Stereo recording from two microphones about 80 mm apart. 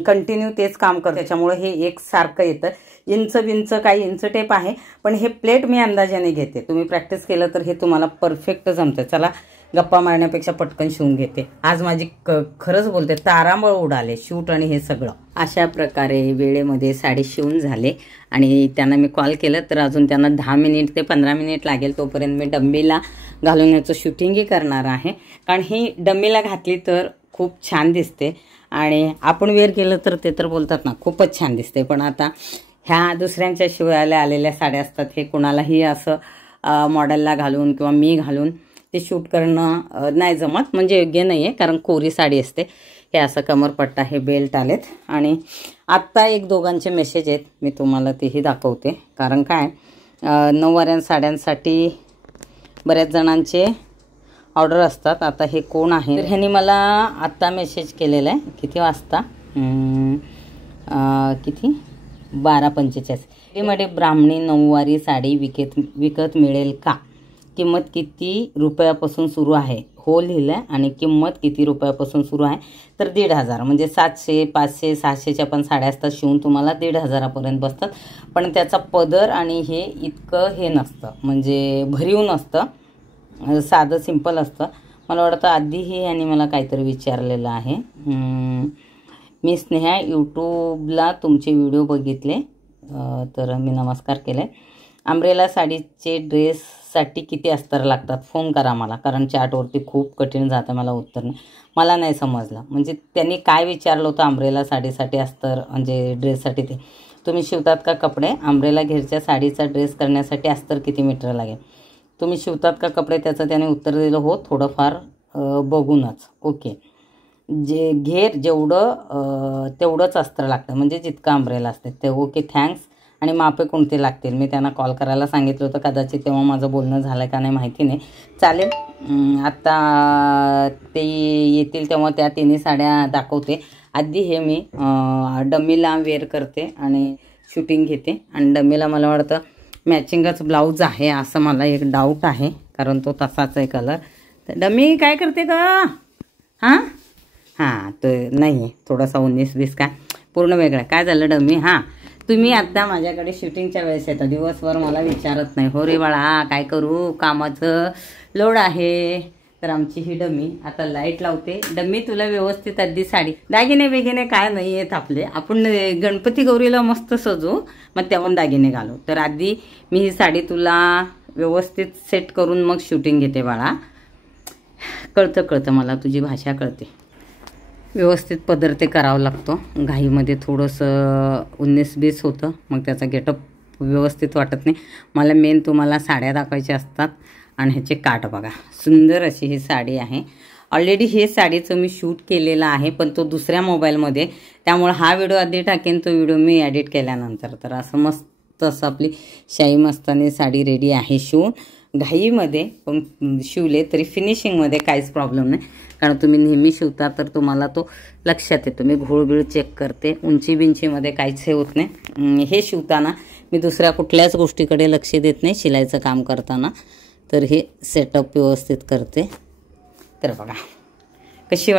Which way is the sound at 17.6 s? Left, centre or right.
Centre.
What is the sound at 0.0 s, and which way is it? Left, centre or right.
A woman's voice, right.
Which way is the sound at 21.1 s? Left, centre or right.
Centre.